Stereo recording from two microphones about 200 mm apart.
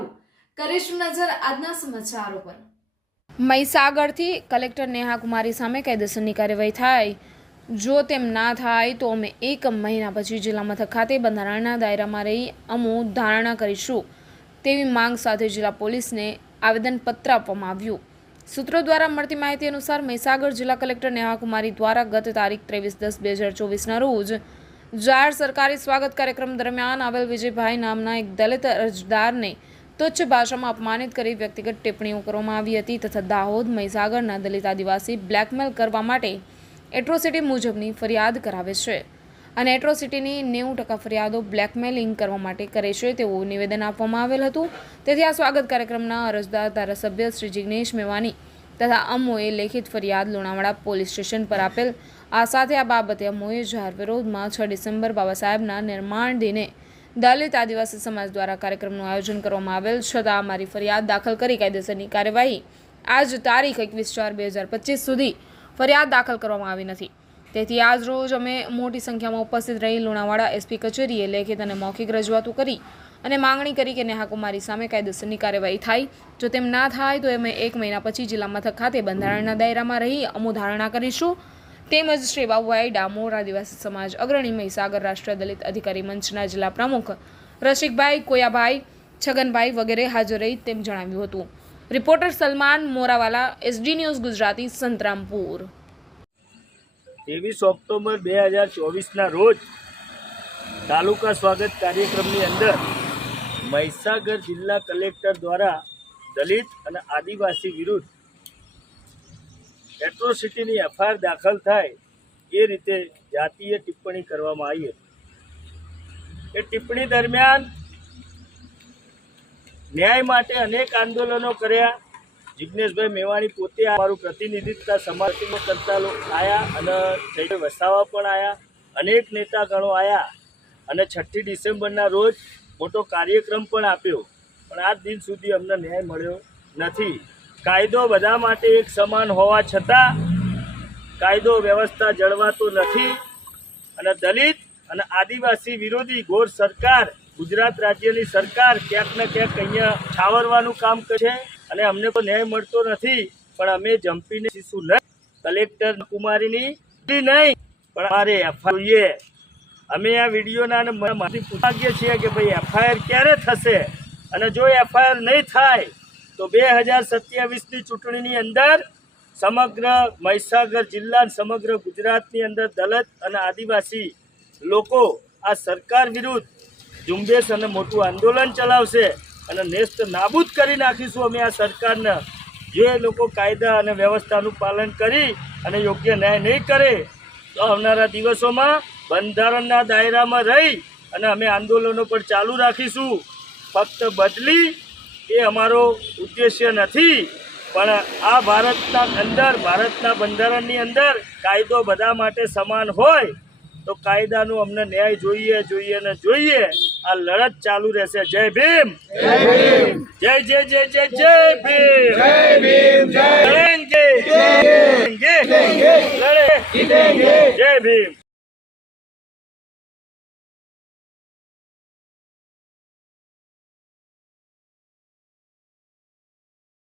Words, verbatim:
કરીશું નજર આજના સમાચારો પર। મહીસાગરથી કલેક્ટર નેહા કુમારી સામે કાયદેસરની કાર્યવાહી થાય, જો તેમ ના થાય તો અમે એક મહિના પછી જિલ્લા મથક ખાતે બંધારણના દાયરામાં રહી અમુ ધારણા કરીશું તેવી માંગ સાથે જિલ્લા પોલીસને આવેદનપત્ર આપવામાં આવ્યું। સૂત્રો દ્વારા મળતી માહિતી અનુસાર મહીસાગર જિલ્લા કલેક્ટર નેહા કુમારી દ્વારા ગત તારીખ ત્રેવીસ દસ બે હજાર ચોવીસના રોજ જાહેર સરકારી સ્વાગત કાર્યક્રમ દરમિયાન આવેલ વિજયભાઈ નામના એક દલિત અરજદારને તુચ્છ ભાષામાં અપમાનિત કરી વ્યક્તિગત ટિપ્પણીઓ કરવામાં આવી હતી તથા દાહોદ મહીસાગરના દલિત આદિવાસી બ્લેકમેલ કરવા માટે એટ્રોસિટી મુજબની ફરિયાદ કરાવે છે અને એટ્રોસિટીની નેવું ટકા ફરિયાદો બ્લેકમેલિંગ કરવા માટે કરે છે તેવું નિવેદન આપવામાં આવેલ હતું। તેથી આ સ્વાગત કાર્યક્રમના અરજદાર ધારાસભ્ય શ્રી જિગ્નેશ મેવાણી તથા અમોએ લેખિત ફરિયાદ લુણાવાડા પોલીસ સ્ટેશન પર આપેલ। આ સાથે આ બાબતે અમોએ જાહેર વિરોધમાં છ ડિસેમ્બર બાબા સાહેબના નિર્માણ દિને દલિત આદિવાસી સમાજ દ્વારા કાર્યક્રમનું આયોજન કરવામાં આવેલ છતાં અમારી ફરિયાદ દાખલ કરી કાયદેસરની કાર્યવાહી આજ તારીખ એકવીસ ચાર બે હજાર પચીસ સુધી ફરિયાદ દાખલ કરવામાં આવી નથી। તેથી આજ રોજ અમે મોટી સંખ્યામાં ઉપસ્થિત રહી લુણાવાડા એસપી કચેરીએ લેખિત અને મૌખિક રજૂઆતો કરી અને માંગણી કરી કે નેહા કુમારી સામે કાયદેસરની કાર્યવાહી થાય, જો તેમ ના થાય તો અમે એક મહિના પછી જિલ્લા મથક ખાતે બંધારણના દાયરામાં રહી અમુ ધારણા કરીશું। તેમજ શ્રી બાબુભાઈ ડામોર આદિવાસી સમાજ અગ્રણી મહીસાગર રાષ્ટ્રીય દલિત અધિકારી મંચના જિલ્લા પ્રમુખ રસિકભાઈ કોયાભાઈ છગનભાઈ વગેરે હાજર રહી તેમ જણાવ્યું હતું। Reporter Salman Morawala, SD news Gujarati, Santrampur. ત્રેવીસ ઓક્ટોબર બે હજાર ચોવીસના રોજ તાલુકા સ્વાગત કાર્યક્રમની અંદર મહીસાગર જિલ્લા કલેક્ટર દ્વારા દલિત અને આદિવાસી વિરુદ્ધ એટ્રોસિટીની એફઆઈઆર દાખલ થાય એ રીતે જાતીય ટિપ્પણી કરવામાં આવી હતી। એ ટિપ્પણી દરમિયાન ન્યાય માટે અનેક આંદોલનો કર્યા। જિગ્નેશભાઈ મેવાણી પોતે અમારું પ્રતિનિધિત્વ સમાજમાં કરતા લોકો આવ્યા અને વસાવા પણ આવ્યા, અનેક નેતાગણો આવ્યા અને છઠ્ઠી ડિસેમ્બરના રોજ મોટો કાર્યક્રમ પણ આપ્યો, પણ આજ દિન સુધી અમને ન્યાય મળ્યો નથી। કાયદો બધા માટે એક સમાન હોવા છતાં કાયદો વ્યવસ્થા જળવાતો નથી અને દલિત અને આદિવાસી વિરોધી ઘોર સરકાર, ગુજરાત રાજ્યની સરકાર ક્યાંક ને ક્યાંક અહીંયા છાવરવાનું કામ કરે છે અને અમને તો ન્યાય મળતો નથી। પણ અમે જંપીને શીશું નહીં, કલેક્ટર કુમારીની નહીં, પણ અમારે એફઆઈઆર જોઈએ। અમે આ વિડીયોના માંથી પૂછીએ છીએ કે ભાઈ એફઆઈઆર ક્યારે થશે અને જો એફઆઈઆર નહીં થાય તો બે હજાર સત્યાવીસની ચૂંટણીની અંદર સમગ્ર મહીસાગર જિલ્લા સમગ્ર ગુજરાતની અંદર દલિત અને આદિવાસી લોકો આ સરકાર વિરુદ્ધ ઝુંબેશ અને મોટું આંદોલન ચલાવશે અને નેસ્ત નાબૂદ કરી નાખીશું અમે આ સરકારને। જો એ લોકો કાયદા અને વ્યવસ્થાનું પાલન કરી અને યોગ્ય ન્યાય નહીં કરે તો આવનારા દિવસોમાં બંધારણના દાયરામાં રહી અને અમે આંદોલનો પર ચાલુ રાખીશું। ફક્ત બદલી એ અમારો ઉદ્દેશ્ય નથી, પણ આ ભારતના અંદર ભારતના બંધારણની અંદર કાયદો બધા માટે સમાન હોય તો કાયદાનું અમને ન્યાય જોઈએ જોઈએ ને જોઈએ। આ લડત ચાલુ રહેશે। જય ભીમ, જય જય જય જય જય ભીમ, જય ભીમ, લડેંગે લડેંગે, જય ભીમ।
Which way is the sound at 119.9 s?
15° right (ahead or behind).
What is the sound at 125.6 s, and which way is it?
Speech, 25° right (ahead or behind).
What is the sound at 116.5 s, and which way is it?
Speech, 15° right (ahead or behind).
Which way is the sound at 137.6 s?
15° right (ahead or behind).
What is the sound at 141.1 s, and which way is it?
Speech, 15° right (ahead or behind).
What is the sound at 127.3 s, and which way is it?
Speech, 15° right (ahead or behind).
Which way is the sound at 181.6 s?
5° right (ahead or behind).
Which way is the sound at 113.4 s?
15° right (ahead or behind).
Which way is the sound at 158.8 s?
10° right (ahead or behind).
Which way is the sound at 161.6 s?
10° right (ahead or behind).